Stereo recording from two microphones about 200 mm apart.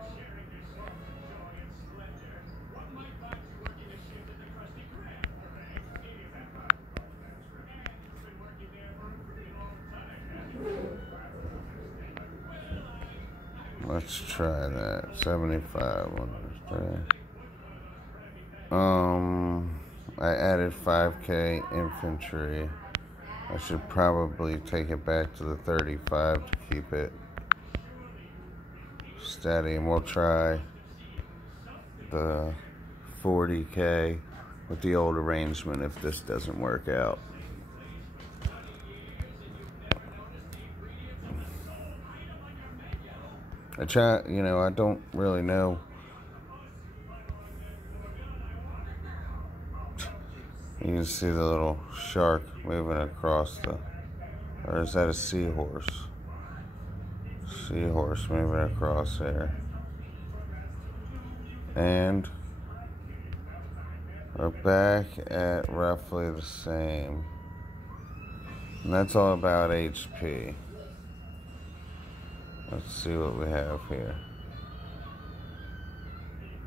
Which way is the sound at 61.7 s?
10° left (ahead or behind).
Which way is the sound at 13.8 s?
Centre (ahead or behind).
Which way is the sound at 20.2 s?
Centre (ahead or behind).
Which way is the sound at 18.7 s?
10° left (ahead or behind).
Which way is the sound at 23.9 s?
5° left (ahead or behind).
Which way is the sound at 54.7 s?
5° left (ahead or behind).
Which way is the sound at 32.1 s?
10° left (ahead or behind).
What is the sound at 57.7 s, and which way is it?
Speech, 5° left (ahead or behind).